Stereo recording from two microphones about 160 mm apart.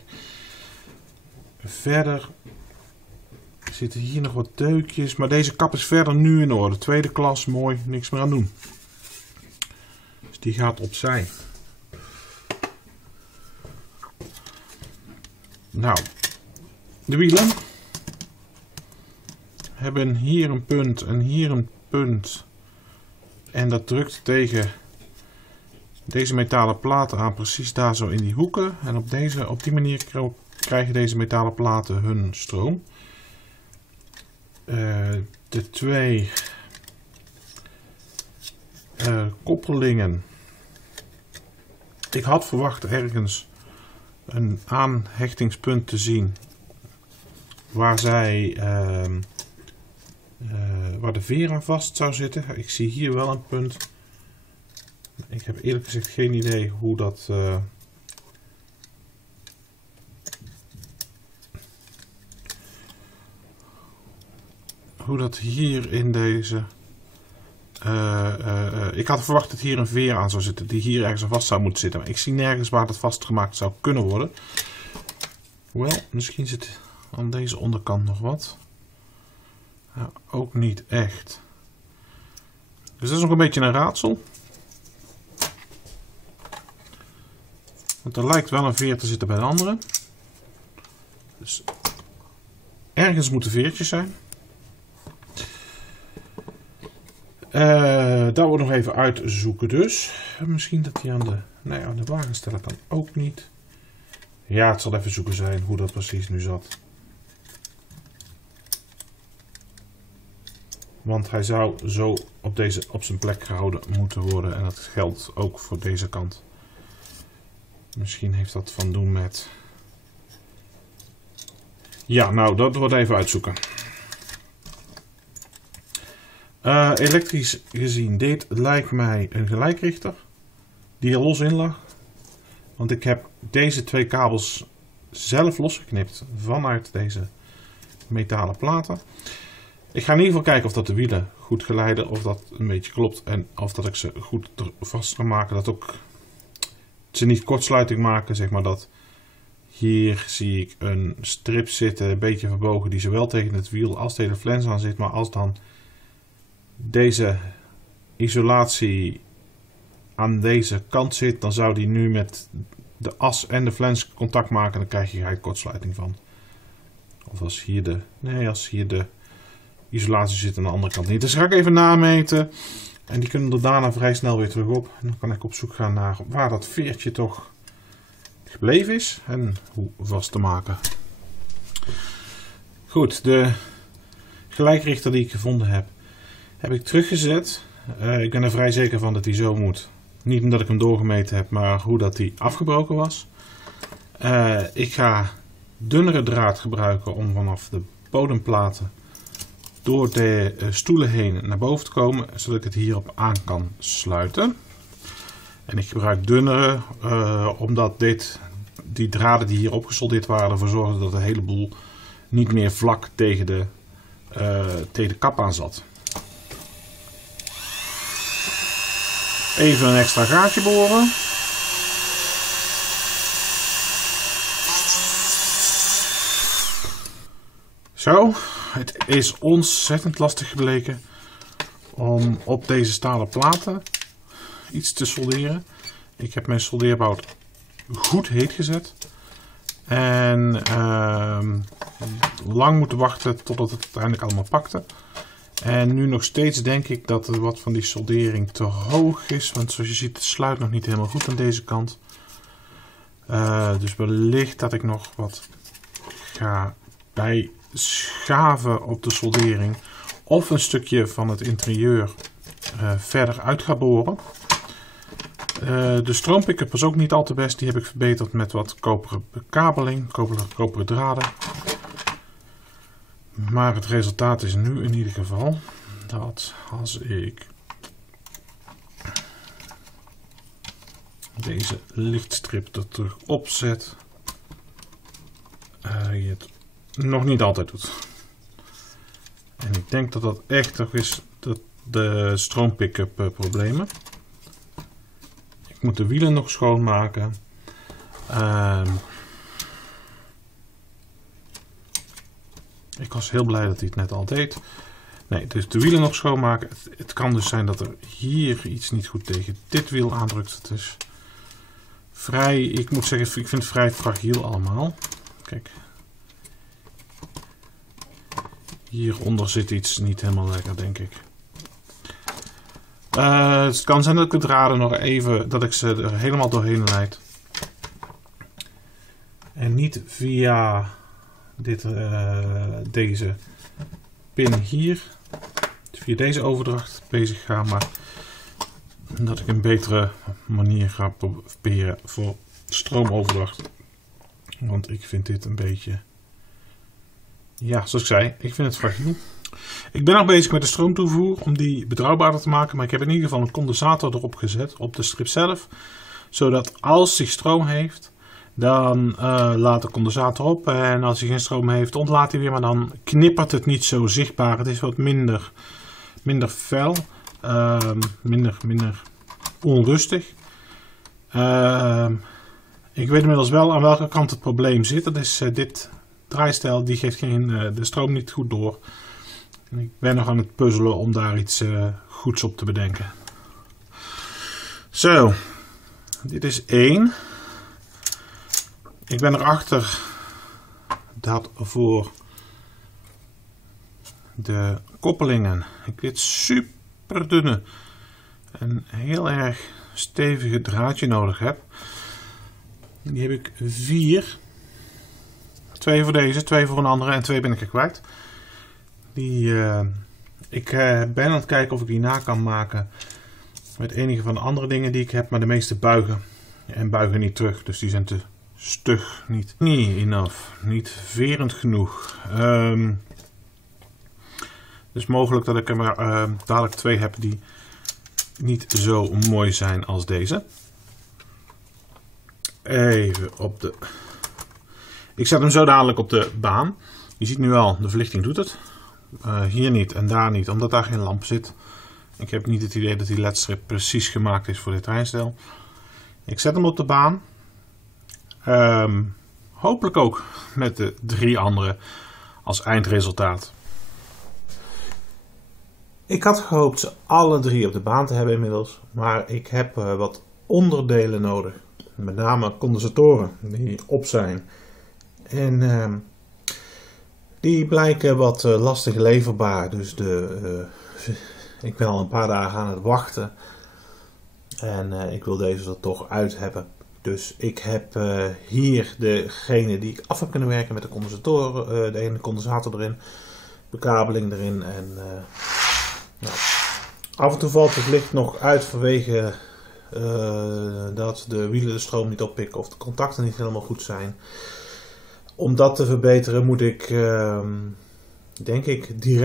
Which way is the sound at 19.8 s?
30° right (ahead or behind).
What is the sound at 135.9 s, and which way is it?
Speech, 70° right (ahead or behind).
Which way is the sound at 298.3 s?
15° right (ahead or behind).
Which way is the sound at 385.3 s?
15° right (ahead or behind).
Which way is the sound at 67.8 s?
10° right (ahead or behind).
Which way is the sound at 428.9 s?
Centre (ahead or behind).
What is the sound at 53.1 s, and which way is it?
Speech, 65° right (ahead or behind).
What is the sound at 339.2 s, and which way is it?
Speech, 15° right (ahead or behind).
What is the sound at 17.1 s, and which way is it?
Speech, 20° right (ahead or behind).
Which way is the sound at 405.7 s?
15° right (ahead or behind).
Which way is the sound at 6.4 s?
25° right (ahead or behind).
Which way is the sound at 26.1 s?
15° right (ahead or behind).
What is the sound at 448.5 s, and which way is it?
Speech, 15° right (ahead or behind).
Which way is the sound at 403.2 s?
45° right (ahead or behind).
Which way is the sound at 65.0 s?
20° right (ahead or behind).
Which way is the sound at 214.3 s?
30° right (ahead or behind).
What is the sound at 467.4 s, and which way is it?
Speech, centre (ahead or behind).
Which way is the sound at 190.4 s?
45° right (ahead or behind).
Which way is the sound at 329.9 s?
45° right (ahead or behind).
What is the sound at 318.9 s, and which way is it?
Speech, 10° right (ahead or behind).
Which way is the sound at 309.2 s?
15° right (ahead or behind).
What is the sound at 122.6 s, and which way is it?
Speech, 40° right (ahead or behind).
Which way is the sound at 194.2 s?
30° right (ahead or behind).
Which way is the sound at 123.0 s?
50° right (ahead or behind).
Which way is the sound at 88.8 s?
15° right (ahead or behind).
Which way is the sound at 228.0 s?
20° right (ahead or behind).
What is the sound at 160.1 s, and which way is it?
Speech, 50° right (ahead or behind).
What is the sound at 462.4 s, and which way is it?
Speech, 5° left (ahead or behind).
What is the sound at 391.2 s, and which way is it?
Speech, 30° right (ahead or behind).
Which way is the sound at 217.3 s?
Centre (ahead or behind).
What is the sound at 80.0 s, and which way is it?
Speech, 15° right (ahead or behind).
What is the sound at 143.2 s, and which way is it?
Speech, 35° right (ahead or behind).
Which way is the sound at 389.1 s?
5° right (ahead or behind).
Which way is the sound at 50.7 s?
60° right (ahead or behind).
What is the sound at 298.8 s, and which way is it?
Music, 15° right (ahead or behind).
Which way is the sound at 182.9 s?
40° right (ahead or behind).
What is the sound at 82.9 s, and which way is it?
Speech, 15° right (ahead or behind).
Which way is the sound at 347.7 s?
35° right (ahead or behind).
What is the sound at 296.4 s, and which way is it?
Speech, 50° right (ahead or behind).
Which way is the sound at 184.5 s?
40° right (ahead or behind).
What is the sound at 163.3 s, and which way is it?
Speech, 40° right (ahead or behind).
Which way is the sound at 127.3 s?
80° right.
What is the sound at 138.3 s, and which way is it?
Speech, 30° right (ahead or behind).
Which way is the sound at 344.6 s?
45° right (ahead or behind).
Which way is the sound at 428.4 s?
15° right (ahead or behind).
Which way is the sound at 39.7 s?
20° right (ahead or behind).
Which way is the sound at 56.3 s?
70° right (ahead or behind).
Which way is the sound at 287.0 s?
20° right (ahead or behind).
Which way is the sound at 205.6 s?
15° right (ahead or behind).